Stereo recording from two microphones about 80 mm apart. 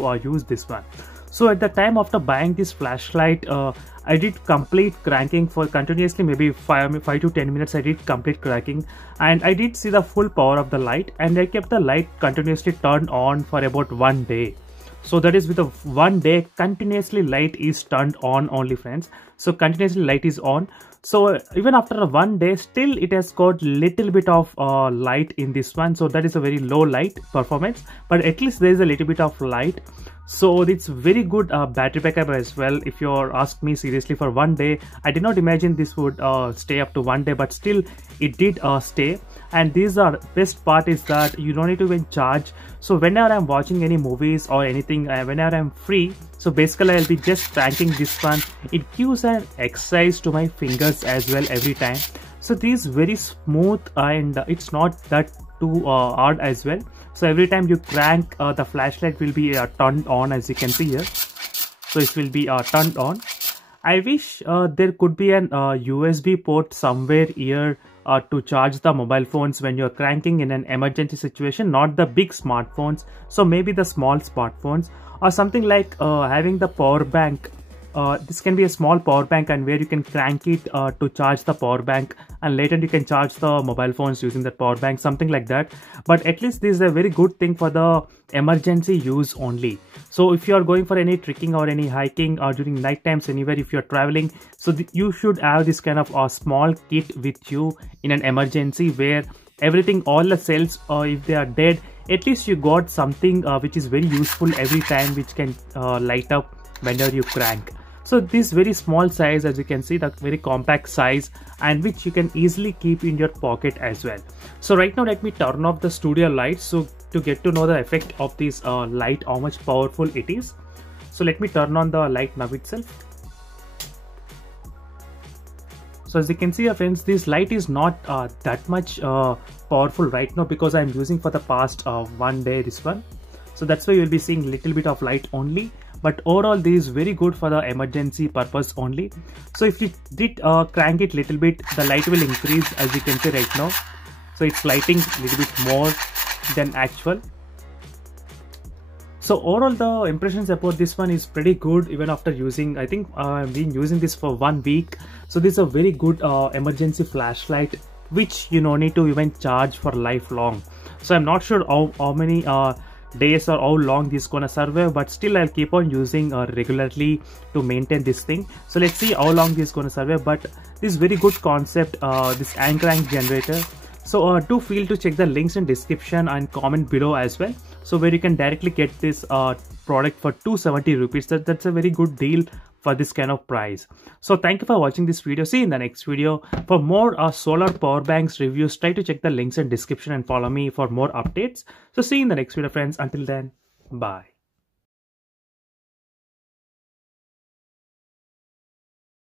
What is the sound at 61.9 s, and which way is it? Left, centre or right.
Speech, centre.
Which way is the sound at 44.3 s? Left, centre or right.
Left.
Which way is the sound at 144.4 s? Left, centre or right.
Left.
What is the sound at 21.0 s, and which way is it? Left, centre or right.
Speech, left.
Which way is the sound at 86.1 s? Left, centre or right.
Left.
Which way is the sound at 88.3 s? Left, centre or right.
Left.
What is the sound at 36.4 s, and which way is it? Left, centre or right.
Speech, centre.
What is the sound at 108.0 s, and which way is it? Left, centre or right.
Speech, left.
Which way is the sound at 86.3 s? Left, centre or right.
Left.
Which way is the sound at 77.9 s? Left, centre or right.
Left.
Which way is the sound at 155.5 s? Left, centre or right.
Left.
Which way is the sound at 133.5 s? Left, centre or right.
Left.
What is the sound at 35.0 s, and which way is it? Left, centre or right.
Speech, left.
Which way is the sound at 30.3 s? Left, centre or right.
Left.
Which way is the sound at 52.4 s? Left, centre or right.
Left.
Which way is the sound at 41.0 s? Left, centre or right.
Centre.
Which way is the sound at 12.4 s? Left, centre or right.
Left.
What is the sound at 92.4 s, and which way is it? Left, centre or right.
Speech, left.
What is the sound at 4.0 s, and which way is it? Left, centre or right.
Speech, left.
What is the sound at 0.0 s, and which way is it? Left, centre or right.
Speech, left.